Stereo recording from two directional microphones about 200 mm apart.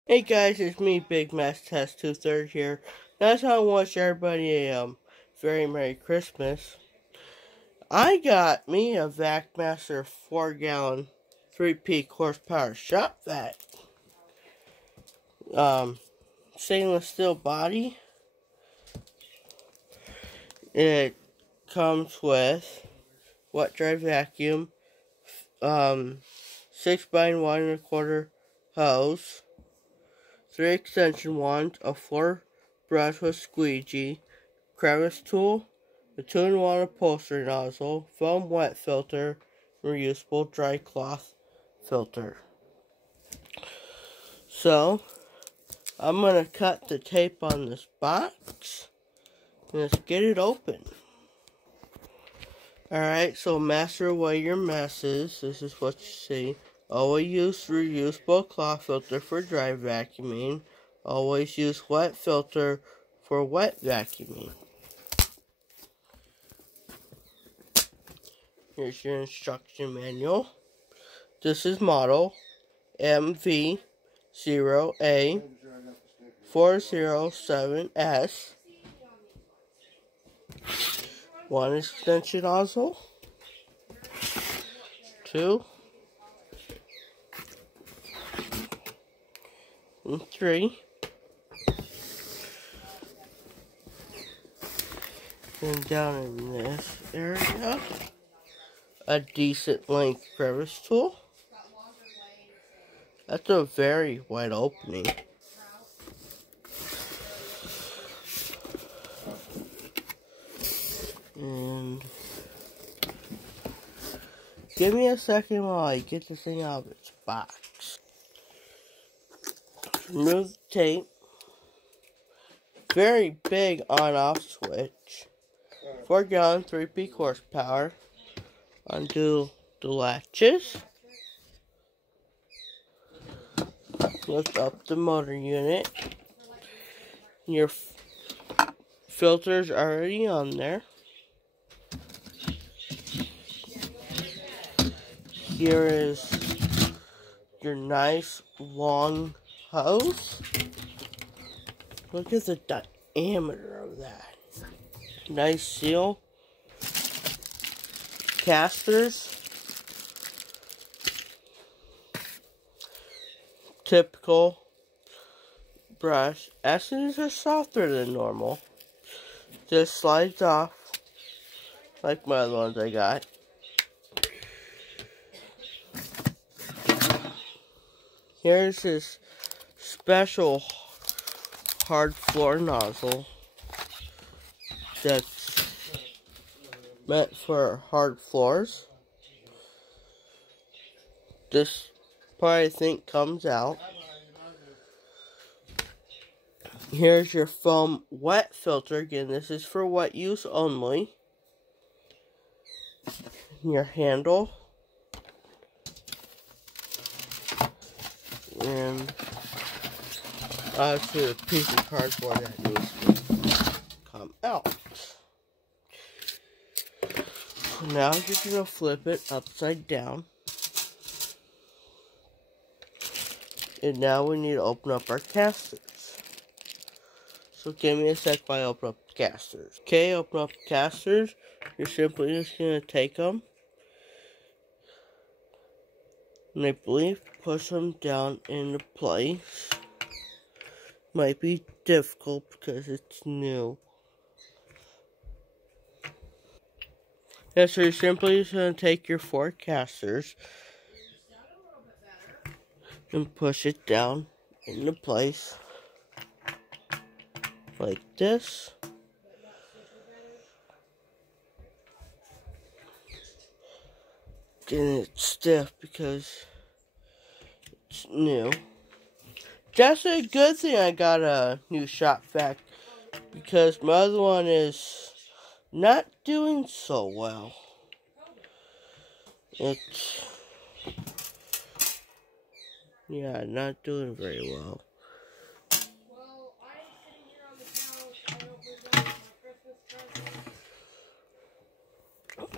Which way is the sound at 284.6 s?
15° left (ahead or behind).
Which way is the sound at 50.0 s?
5° right (ahead or behind).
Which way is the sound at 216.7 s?
40° left (ahead or behind).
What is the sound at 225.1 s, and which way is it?
Speech, 15° left (ahead or behind).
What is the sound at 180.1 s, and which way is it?
Crumpling, 10° left (ahead or behind).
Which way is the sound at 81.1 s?
15° left (ahead or behind).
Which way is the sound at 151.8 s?
15° left (ahead or behind).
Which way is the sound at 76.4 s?
Centre (ahead or behind).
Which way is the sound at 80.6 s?
25° left (ahead or behind).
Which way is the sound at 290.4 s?
20° left (ahead or behind).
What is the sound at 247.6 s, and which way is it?
Speech, 5° left (ahead or behind).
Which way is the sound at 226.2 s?
40° left (ahead or behind).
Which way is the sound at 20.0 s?
10° left (ahead or behind).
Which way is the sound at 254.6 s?
30° left (ahead or behind).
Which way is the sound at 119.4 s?
Centre (ahead or behind).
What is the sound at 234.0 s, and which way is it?
Snort, 5° right (ahead or behind).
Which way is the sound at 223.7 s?
15° left (ahead or behind).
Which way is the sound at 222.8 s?
30° left (ahead or behind).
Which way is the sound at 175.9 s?
15° left (ahead or behind).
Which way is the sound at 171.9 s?
10° left (ahead or behind).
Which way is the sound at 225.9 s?
30° left (ahead or behind).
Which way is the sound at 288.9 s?
30° left (ahead or behind).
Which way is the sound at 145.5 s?
10° left (ahead or behind).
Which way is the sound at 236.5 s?
5° right (ahead or behind).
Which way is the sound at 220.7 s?
30° left (ahead or behind).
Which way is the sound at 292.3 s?
15° left (ahead or behind).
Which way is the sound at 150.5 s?
35° left (ahead or behind).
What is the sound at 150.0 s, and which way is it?
Speech, 25° left (ahead or behind).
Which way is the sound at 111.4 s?
20° left (ahead or behind).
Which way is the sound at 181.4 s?
5° left (ahead or behind).